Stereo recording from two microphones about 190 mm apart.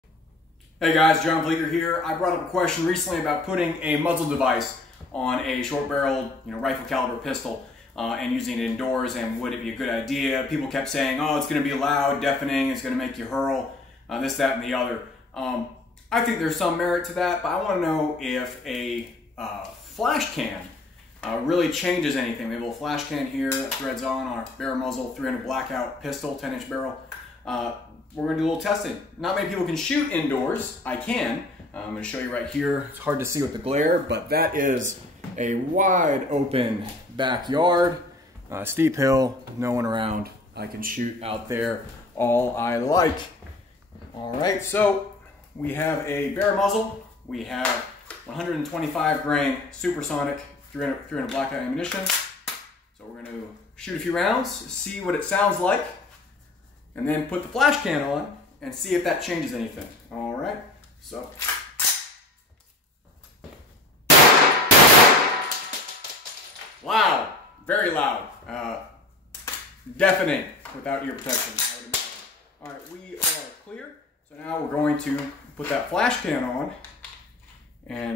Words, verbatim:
Hey guys, John Vlieger here. I brought up a question recently about putting a muzzle device on a short-barreled, you know, rifle caliber pistol uh, and using it indoors, and would it be a good idea? People kept saying, oh, it's going to be loud, deafening, it's going to make you hurl, uh, this, that, and the other. Um, I think there's some merit to that, but I want to know if a uh, flash can uh, really changes anything. We have a little flash can here, threads on our bare muzzle, three hundred blackout pistol, ten inch barrel. Uh, We're going to do a little testing. Not many people can shoot indoors. I can. I'm going to show you right here. It's hard to see with the glare, but that is a wide open backyard, uh, steep hill, no one around. I can shoot out there all I like. All right, so we have a bare muzzle. We have one hundred twenty-five grain supersonic three hundred, three hundred blackout ammunition. So we're going to shoot a few rounds, see what it sounds like, and then put the flash can on and see if that changes anything. All right, so. Loud, very loud, uh, deafening without ear protection. All right, we are clear. So now we're going to put that flash can on and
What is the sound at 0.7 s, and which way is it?
Speech, centre (ahead or behind).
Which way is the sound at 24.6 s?
Centre (ahead or behind).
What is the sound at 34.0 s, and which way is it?
Speech, 60° right (ahead or behind).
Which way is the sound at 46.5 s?
Centre (ahead or behind).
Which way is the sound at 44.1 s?
20° left (ahead or behind).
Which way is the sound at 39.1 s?
15° right (ahead or behind).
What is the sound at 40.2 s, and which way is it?
Speech, 55° right (ahead or behind).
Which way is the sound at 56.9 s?
10° left (ahead or behind).